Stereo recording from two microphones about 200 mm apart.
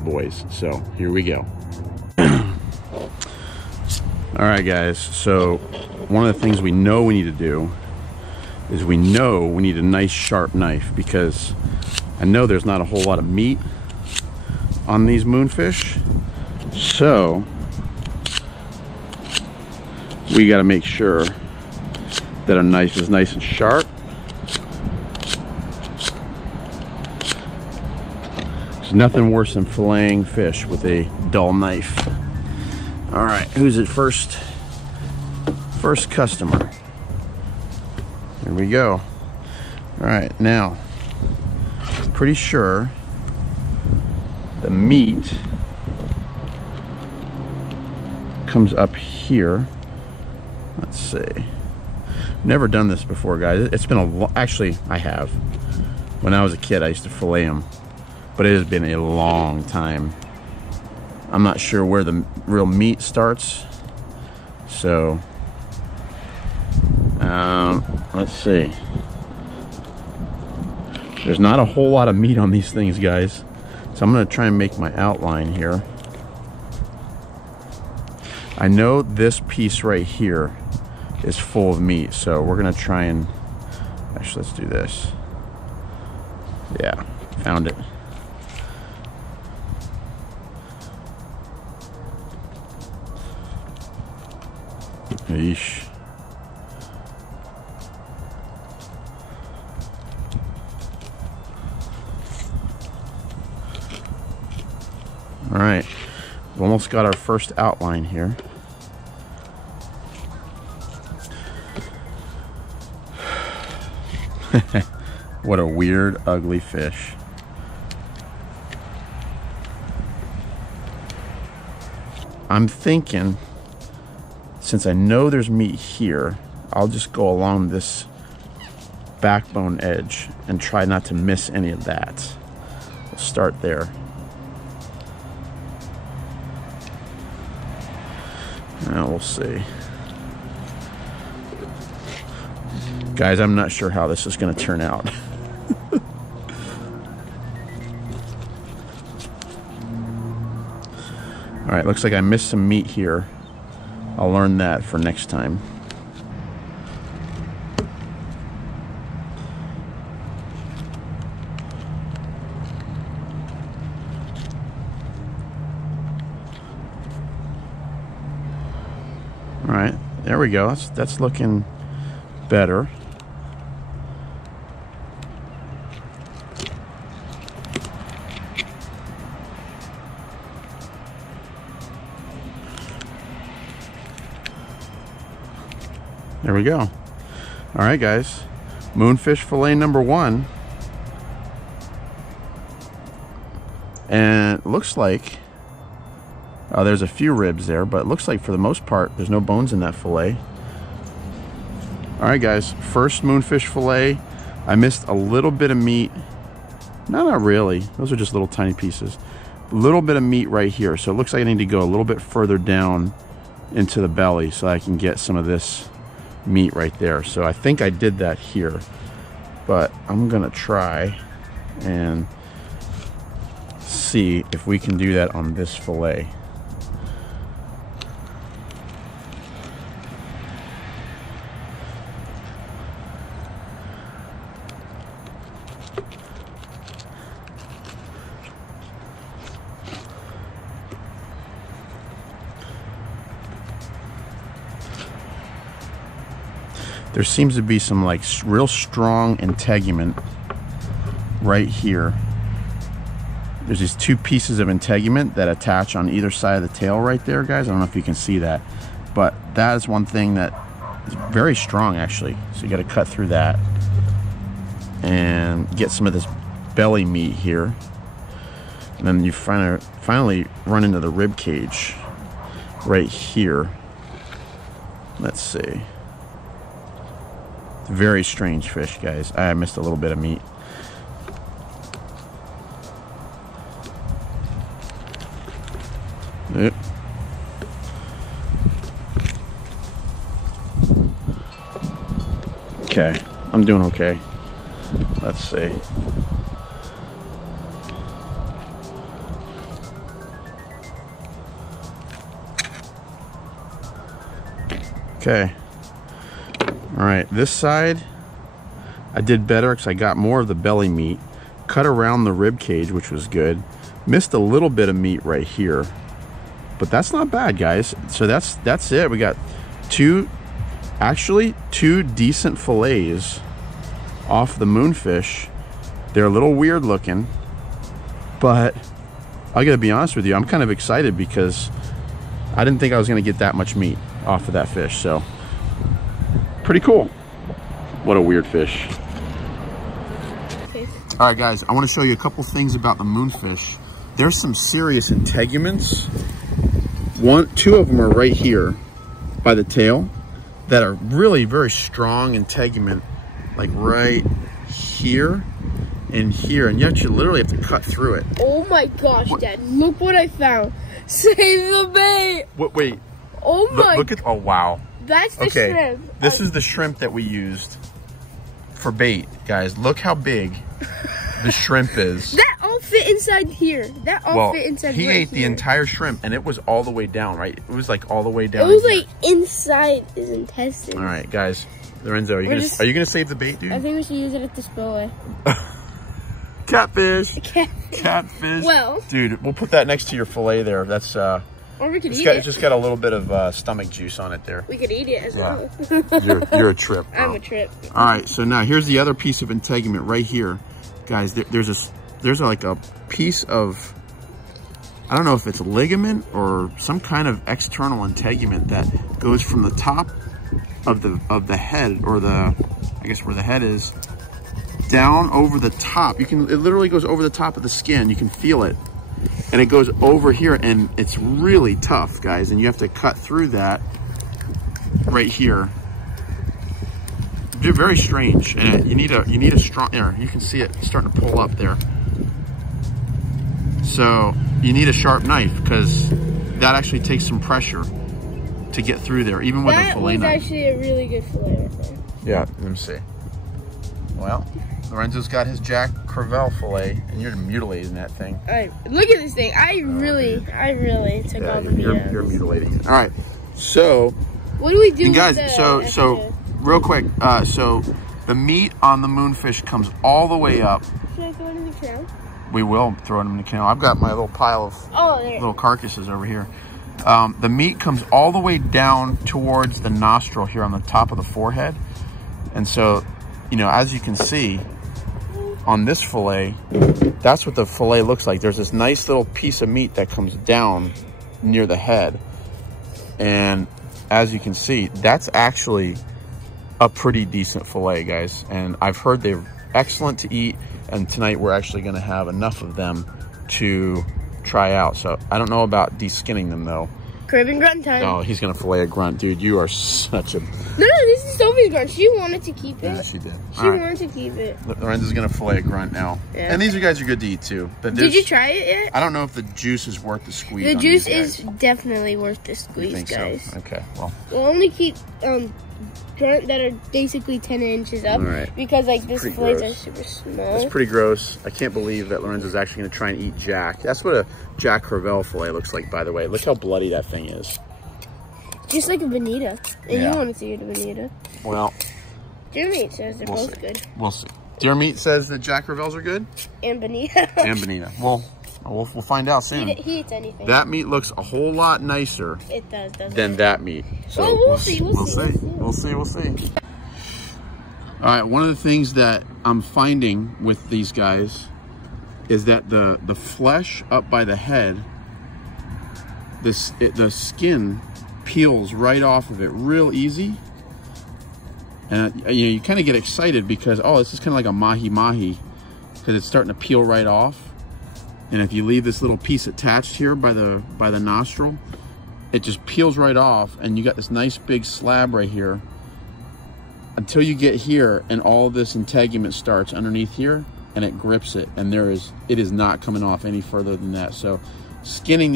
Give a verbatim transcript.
boys. So here we go. All right, guys, so one of the things we know we need to do is we know we need a nice sharp knife, because I know there's not a whole lot of meat on these moonfish, so we got to make sure that our knife is nice and sharp. There's nothing worse than filleting fish with a dull knife. All right, who's it first? First customer. Here we go. All right, now, pretty sure the meat comes up here. Let's see. Never done this before, guys. It's been a lo- actually I have. When I was a kid, I used to fillet them, but it has been a long time. I'm not sure where the real meat starts, so um, let's see. There's not a whole lot of meat on these things, guys, so I'm gonna try and make my outline here. I know this piece right here is full of meat, so we're gonna try and actually let's do this. Yeah, found it. Yeesh. All right, we've almost got our first outline here. What a weird, ugly fish. I'm thinking, since I know there's meat here, I'll just go along this backbone edge and try not to miss any of that. We'll start there. Now we'll see. Guys, I'm not sure how this is going to turn out. All right, looks like I missed some meat here. I'll learn that for next time. All right, there we go. That's, that's looking better. There we go. All right, guys. Moonfish fillet number one. And it looks like, oh, there's a few ribs there, but it looks like for the most part, there's no bones in that fillet. All right, guys. First moonfish fillet. I missed a little bit of meat. No, not really. Those are just little tiny pieces. A little bit of meat right here. So it looks like I need to go a little bit further down into the belly so I can get some of this meat right there. So I think I did that here, but I'm gonna try and see if we can do that on this fillet. There seems to be some like real strong integument right here. There's these two pieces of integument that attach on either side of the tail right there, guys. I don't know if you can see that, but that is one thing that is very strong actually. So you got to cut through that and get some of this belly meat here. And then you finally, finally run into the rib cage right here. Let's see. Very strange fish, guys. I missed a little bit of meat. Yep. Okay, I'm doing okay. Let's see. Okay, All right, this side I did better because I got more of the belly meat. Cut around the rib cage, which was good. Missed a little bit of meat right here, but that's not bad, guys. So that's that's it. We got two, actually two decent fillets off the moonfish. They're a little weird looking, but I gotta be honest with you, I'm kind of excited because I didn't think I was gonna get that much meat off of that fish. So pretty cool. What a weird fish. All right, guys, I want to show you a couple things about the moonfish. There's some serious integuments. One, two of them are right here by the tail that are really very strong integument, like right here and here, and yet you literally have to cut through it. Oh my gosh, what? Dad, look what I found. Save the bait. What, wait. Oh my. Look, look at, oh wow. That's the okay. shrimp. This um, is the shrimp that we used for bait, guys. Look how big the shrimp is. That all fit inside here. That all well, fit inside he right ate here. The entire shrimp, and it was all the way down, right? It was like all the way down. It was in like here. Inside his intestines. All right, guys. Lorenzo, are you, gonna, just, are you gonna save the bait, dude? I think we should use it at the spillway. Catfish. Catfish. Catfish. Well, dude, we'll put that next to your fillet there. That's uh. Or we could it's eat got, it. It's just got a little bit of uh, stomach juice on it there. We could eat it as yeah. well. you're, you're a trip. Bro. I'm a trip. All right, so now here's the other piece of integument right here, guys. There, there's a there's a, like a piece of, I don't know if it's a ligament or some kind of external integument that goes from the top of the of the head, or the I guess where the head is, down over the top. You can it literally goes over the top of the skin. You can feel it. And it goes over here, and it's really tough, guys. And you have to cut through that right here. They're very strange, and you need a you need a strong. There, you can see it starting to pull up there. So you need a sharp knife because that actually takes some pressure to get through there, even with that a fillet knife. That was actually a really good fillet right there. Yeah, let me see. Well, Lorenzo's got his Jack Crevalle fillet, and you're mutilating that thing. All right, look at this thing. I really, oh, I really took yeah, all the meat you're, you're mutilating it. All right, so what do we do, and guys? With the so, extra? so real quick. Uh, so the meat on the moonfish comes all the way up. Should I throw it in the canal? We will throw it in the canal. I've got my little pile of oh, little carcasses over here. Um, the meat comes all the way down towards the nostril here on the top of the forehead, and so, you know, as you can see on this fillet, that's what the fillet looks like. There's this nice little piece of meat that comes down near the head. And as you can see, that's actually a pretty decent fillet, guys. And I've heard they're excellent to eat. And tonight we're actually gonna have enough of them to try out. So I don't know about de-skinning them though. Craven grunt time. Oh, he's gonna fillet a grunt. Dude, you are such a... No, no, this is Sophie's grunt. She wanted to keep it. Yeah, she did. She All wanted right. to keep it. Lorenzo's gonna fillet a grunt now. Yeah. And these guys are good to eat too. But did you try it yet? I don't know if the juice is worth the squeeze. The juice is definitely worth the squeeze, you think guys. So? Okay, well. We'll only keep um, grunt that are basically ten inches up. All right. Because like this fillets are super small. It's pretty gross. I can't believe that Lorenzo's actually gonna try and eat Jack. That's what a Jack Crevalle fillet looks like, by the way. Look how bloody that thing is. Just like a bonita. And yeah. you wanted to eat a bonita. Well, Deer Meat says they're we'll both see. good. We'll see. Deer Meat says that Jack Crevalles are good? And bonita. And bonita. Well, we'll, we'll find out soon. He, he eats anything. That meat looks a whole lot nicer it does, doesn't than it? that meat. So well, we'll, we'll see. We'll, we'll see. see. We'll see. We'll see. We'll see. All right. One of the things that I'm finding with these guys is that the, the flesh up by the head, this it, the skin peels right off of it real easy. And uh, you know, you kind of get excited because, oh, this is kind of like a mahi-mahi because it's starting to peel right off. And if you leave this little piece attached here by the by the nostril, it just peels right off, and you got this nice big slab right here until you get here, and all this integument starts underneath here, and it grips it, and there is it is not coming off any further than that. So skinning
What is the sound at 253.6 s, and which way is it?
Speech, centre (ahead or behind).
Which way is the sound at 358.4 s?
50° left (ahead or behind).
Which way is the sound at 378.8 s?
35° left (ahead or behind).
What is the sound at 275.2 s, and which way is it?
Speech, centre (ahead or behind).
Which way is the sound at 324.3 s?
Centre (ahead or behind).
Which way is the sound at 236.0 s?
Centre (ahead or behind).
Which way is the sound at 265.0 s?
Centre (ahead or behind).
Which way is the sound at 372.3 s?
50° left (ahead or behind).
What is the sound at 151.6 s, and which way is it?
Speech, centre (ahead or behind).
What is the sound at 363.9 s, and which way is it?
Speech, 10° left (ahead or behind).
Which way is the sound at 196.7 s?
Centre (ahead or behind).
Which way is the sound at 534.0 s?
25° left (ahead or behind).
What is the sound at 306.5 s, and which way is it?
Speech, centre (ahead or behind).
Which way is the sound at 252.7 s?
Centre (ahead or behind).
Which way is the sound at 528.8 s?
30° left (ahead or behind).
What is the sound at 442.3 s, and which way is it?
Speech, 10° left (ahead or behind).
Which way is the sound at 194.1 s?
Centre (ahead or behind).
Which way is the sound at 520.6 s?
10° left (ahead or behind).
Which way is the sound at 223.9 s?
5° right (ahead or behind).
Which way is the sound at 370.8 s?
45° left (ahead or behind).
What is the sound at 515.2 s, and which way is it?
Speech, 50° left (ahead or behind).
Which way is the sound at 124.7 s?
Centre (ahead or behind).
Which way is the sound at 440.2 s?
50° left (ahead or behind).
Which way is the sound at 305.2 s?
Centre (ahead or behind).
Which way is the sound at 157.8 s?
Centre (ahead or behind).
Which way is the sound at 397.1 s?
50° left (ahead or behind).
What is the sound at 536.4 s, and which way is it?
Speech, 50° left (ahead or behind).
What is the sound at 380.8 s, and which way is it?
Speech, 5° left (ahead or behind).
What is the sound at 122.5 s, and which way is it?
Speech, centre (ahead or behind).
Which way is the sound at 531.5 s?
20° left (ahead or behind).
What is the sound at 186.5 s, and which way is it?
Speech, centre (ahead or behind).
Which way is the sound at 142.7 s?
Centre (ahead or behind).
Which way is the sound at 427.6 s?
10° left (ahead or behind).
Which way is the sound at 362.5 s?
10° left (ahead or behind).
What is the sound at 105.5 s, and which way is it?
Speech, centre (ahead or behind).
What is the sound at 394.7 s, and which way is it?
Speech, 50° left (ahead or behind).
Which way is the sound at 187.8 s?
Centre (ahead or behind).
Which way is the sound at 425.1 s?
10° left (ahead or behind).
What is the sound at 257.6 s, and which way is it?
Speech, centre (ahead or behind).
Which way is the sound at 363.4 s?
40° left (ahead or behind).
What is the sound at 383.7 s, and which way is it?
Speech, 25° left (ahead or behind).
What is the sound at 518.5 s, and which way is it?
Speech, 50° left (ahead or behind).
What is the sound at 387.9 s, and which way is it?
Speech, 10° left (ahead or behind).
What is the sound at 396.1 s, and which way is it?
Speech, 25° left (ahead or behind).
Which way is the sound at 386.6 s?
10° left (ahead or behind).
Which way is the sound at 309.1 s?
Centre (ahead or behind).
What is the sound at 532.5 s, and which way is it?
Speech, 50° left (ahead or behind).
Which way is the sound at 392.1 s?
10° left (ahead or behind).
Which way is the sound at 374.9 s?
10° left (ahead or behind).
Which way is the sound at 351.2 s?
10° left (ahead or behind).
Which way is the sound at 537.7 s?
20° left (ahead or behind).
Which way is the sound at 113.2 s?
Centre (ahead or behind).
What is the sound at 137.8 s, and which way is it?
Music, centre (ahead or behind).